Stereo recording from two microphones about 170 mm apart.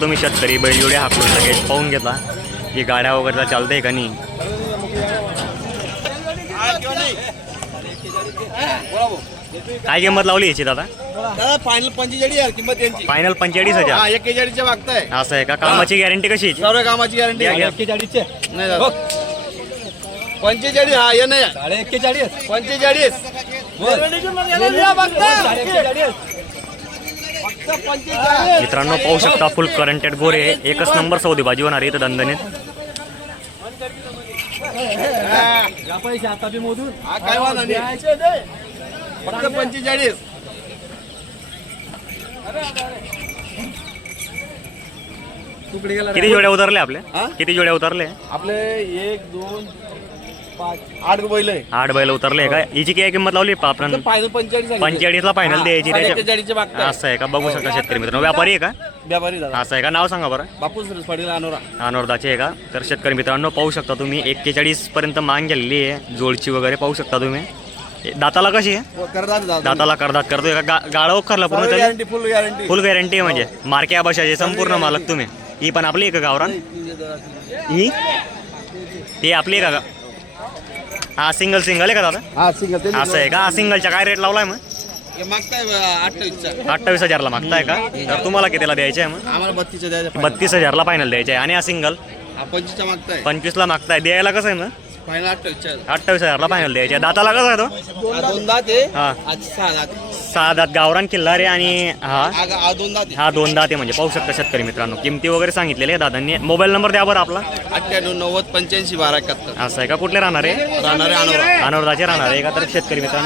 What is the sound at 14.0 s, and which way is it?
A man's voice, 15° right (ahead or behind).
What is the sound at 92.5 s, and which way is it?
A man's voice, 85° right.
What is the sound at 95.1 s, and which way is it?
A man's voice, 90° right.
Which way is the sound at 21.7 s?
30° right (ahead or behind).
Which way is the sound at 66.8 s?
15° right (ahead or behind).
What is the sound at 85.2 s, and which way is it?
Speech, 85° right.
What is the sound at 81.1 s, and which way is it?
A man's voice, centre (ahead or behind).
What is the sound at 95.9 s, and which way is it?
A man's voice, 10° right (ahead or behind).